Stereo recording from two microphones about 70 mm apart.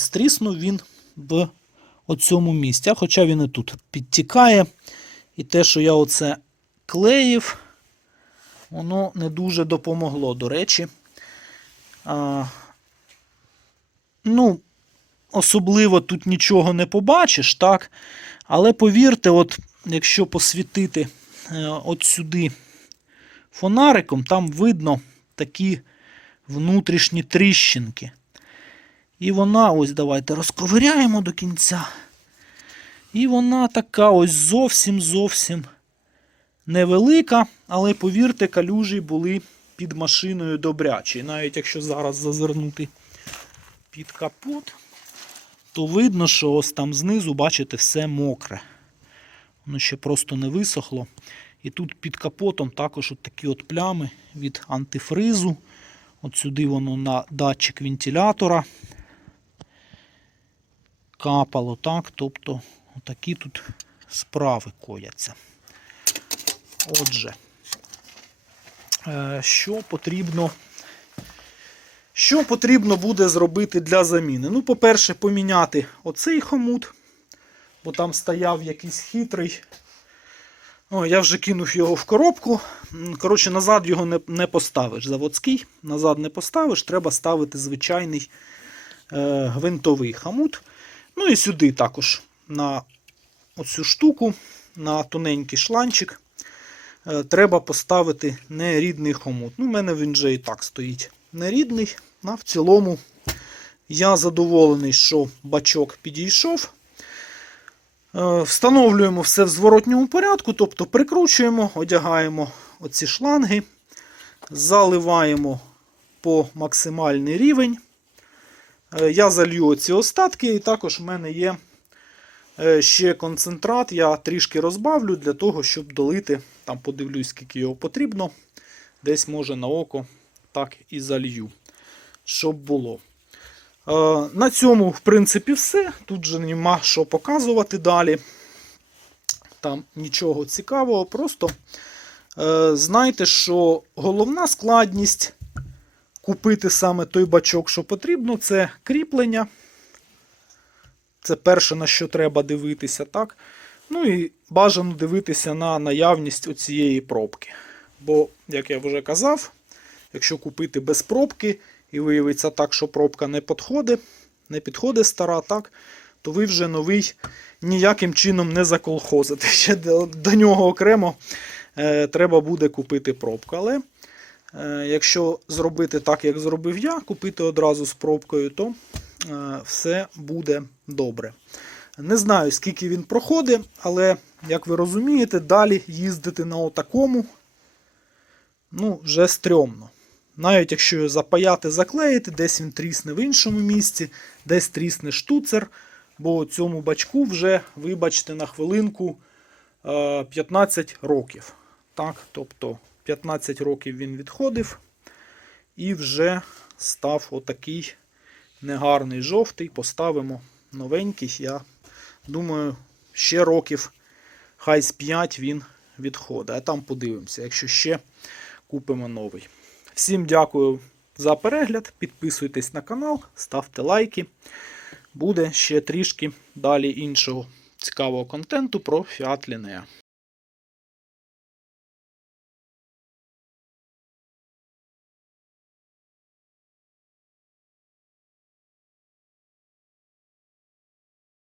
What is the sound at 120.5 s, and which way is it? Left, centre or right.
Speech, left.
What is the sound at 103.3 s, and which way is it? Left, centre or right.
Gasp, left.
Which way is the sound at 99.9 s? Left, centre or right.
Left.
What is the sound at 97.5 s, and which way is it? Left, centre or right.
Speech, left.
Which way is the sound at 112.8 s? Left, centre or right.
Left.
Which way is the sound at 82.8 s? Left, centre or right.
Left.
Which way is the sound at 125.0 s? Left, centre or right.
Left.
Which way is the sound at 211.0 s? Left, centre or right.
Left.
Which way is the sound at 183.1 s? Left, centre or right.
Left.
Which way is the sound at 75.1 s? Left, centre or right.
Left.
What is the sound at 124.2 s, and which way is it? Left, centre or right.
Speech, left.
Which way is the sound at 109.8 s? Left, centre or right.
Left.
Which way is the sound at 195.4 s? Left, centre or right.
Left.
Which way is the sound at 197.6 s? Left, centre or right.
Centre.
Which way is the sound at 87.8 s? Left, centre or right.
Left.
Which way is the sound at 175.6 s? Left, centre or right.
Left.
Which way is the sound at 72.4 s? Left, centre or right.
Left.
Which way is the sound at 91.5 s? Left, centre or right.
Centre.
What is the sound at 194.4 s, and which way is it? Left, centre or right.
Speech, left.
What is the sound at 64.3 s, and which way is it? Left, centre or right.
Speech, centre.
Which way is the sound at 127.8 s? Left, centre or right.
Left.